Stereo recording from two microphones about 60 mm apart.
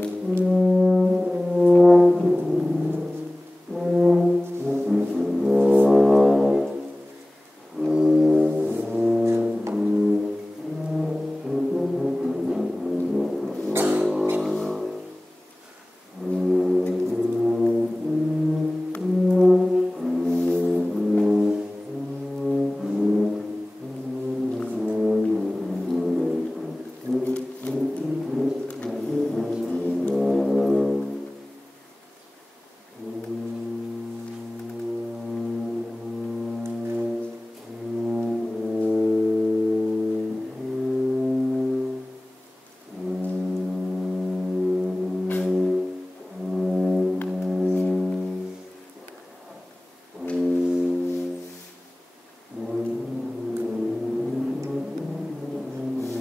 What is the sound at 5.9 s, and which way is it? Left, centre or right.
Brass instrument, centre.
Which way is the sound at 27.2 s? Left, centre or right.
Left.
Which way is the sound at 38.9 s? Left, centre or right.
Centre.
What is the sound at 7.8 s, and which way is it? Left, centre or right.
Music, centre.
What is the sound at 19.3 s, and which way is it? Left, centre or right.
Brass instrument, centre.